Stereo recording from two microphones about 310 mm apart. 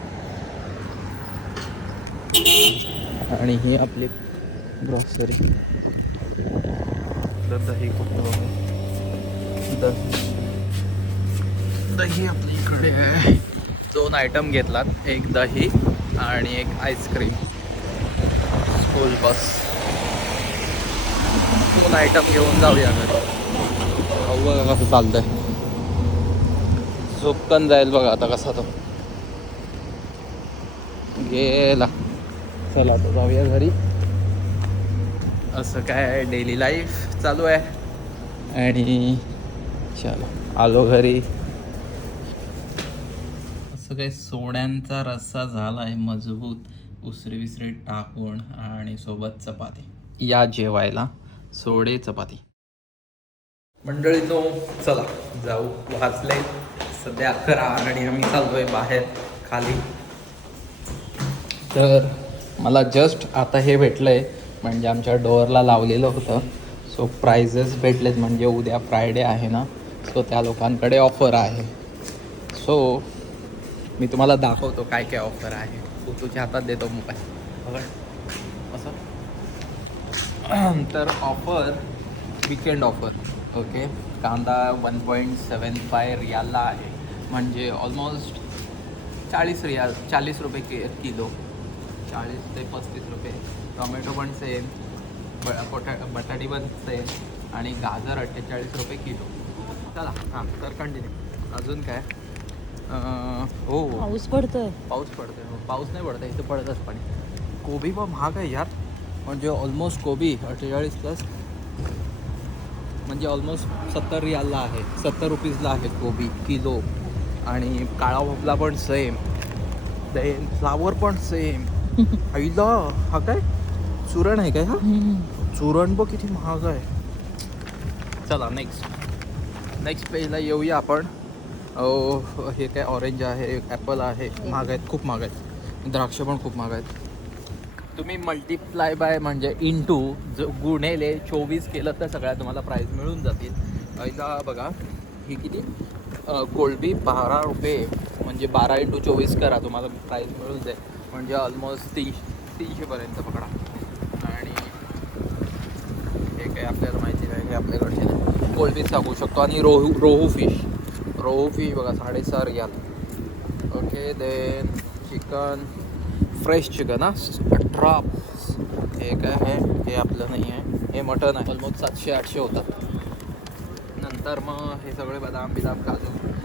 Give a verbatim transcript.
आणि ही आपली ग्रॉसरी. दही कुठं बघा, दही दही आपल्या इकडे आहे. दोन आयटम घेतलात, एक दही आणि एक आईस्क्रीम. स्कूल बस दोन आयटम घेऊन जाऊया घरी. बघा कसं चालतंय, झोपकन जाईल बघा आता कसा तो गेला. चला आता जाऊया घरी. असं काय डेली लाईफ चालू आहे. आणि चलो आलो घरी. असं काही सोड्यांचा रस्सा झाला आहे मजबूत, उसरी विसरी टाकून आणि सोबत चपाती. या जेवायला सोडे चपाती. मंडळींनो चला जाऊ. वाजले सध्या अकरा आणि आम्ही चाललोय बाहेर खाली. तर मला जस्ट आता हे भेटलंय, म्हणजे आमच्या डोअरला लावलेलं होतं. सो प्राइजेस भेटलेत, म्हणजे उद्या फ्रायडे आहे ना, सो त्या लोकांकडे ऑफर आहे. सो मी तुम्हाला दाखवतो काय काय ऑफर आहे. तू तुझ्या हातात देतो मोबाईल बघा असं. तर ऑफर वीकेंड ऑफर. ओके, कांदा वन पॉईंट सेवन फाय रियालला आहे, म्हणजे ऑलमोस्ट चाळीस रियाल चाळीस रुपये कि किलो चाळीस ते पस्तीस रुपये. टोमॅटो पण सेम, ब पोटा बटाटी पण सेम आणि गाजर अठ्ठेचाळीस रुपये किलो. चला हां तर कंटिन्यू. अजून काय? हो पाऊस पडतोय पाऊस पडतोय पाऊस नाही पडत इथं, पडतच पाणी. कोबी पण महाग आहे यार, म्हणजे ऑलमोस्ट कोबी अठ्ठेचाळीस प्लस, म्हणजे ऑलमोस्ट सत्तर रियालला आहे, सत्तर रुपीजला आहे कोबी किलो. आणि काळा भोपळा पण सेम, देन फ्लावर पण सेम. आईला हा काय चुरण आहे काय? हा चुरण बघ किती महाग आहे. चला नेक्स्ट नेक्स्ट पेजला येऊया आपण. हे काय ऑरेंज आहे, ॲपल आहे, महाग आहेत, खूप महाग आहेत. द्राक्ष पण खूप महाग आहेत. तुम्ही मल्टिप्लाय बाय म्हणजे इंटू ज गुणेले चोवीस केलं तर सगळ्या तुम्हाला प्राईस मिळून जातील. इथं बघा ही किती कोळंबी बारा रुपये, म्हणजे बारा इंटू चोवीस करा तुम्हाला प्राईस मिळून जाईल, म्हणजे ऑलमोस्ट तीस तीनशेपर्यंत पकडा. आणि हे काय आपल्याला माहिती नाही की आपल्याकडचे कोळंबी सांगू शकतो. आणि रोहू रोहू फिश रोहू फिश बघा साडेसहा riyal. Okay, then chicken fresh chicken हा अठरा. हे काय आहे? हे आपलं नाही आहे, हे मटन आहे. ऑलमोस्ट सातशे आठशे होतात. नंतर मग हे सगळे बदाम बिदाम काजू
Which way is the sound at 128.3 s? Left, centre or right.
Centre.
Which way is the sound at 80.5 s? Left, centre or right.
Centre.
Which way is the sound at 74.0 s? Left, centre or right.
Centre.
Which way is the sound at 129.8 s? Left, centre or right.
Centre.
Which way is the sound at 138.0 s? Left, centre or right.
Centre.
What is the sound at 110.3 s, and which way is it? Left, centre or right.
Speech, centre.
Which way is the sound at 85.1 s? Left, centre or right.
Centre.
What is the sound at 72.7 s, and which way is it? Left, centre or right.
A man's voice, centre.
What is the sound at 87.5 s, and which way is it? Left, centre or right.
A man's voice, centre.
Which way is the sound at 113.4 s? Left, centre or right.
Centre.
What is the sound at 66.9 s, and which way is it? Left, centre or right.
A man's voice, centre.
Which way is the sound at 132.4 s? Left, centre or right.
Centre.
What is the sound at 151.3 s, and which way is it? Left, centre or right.
Speech, centre.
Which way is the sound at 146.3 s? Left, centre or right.
Centre.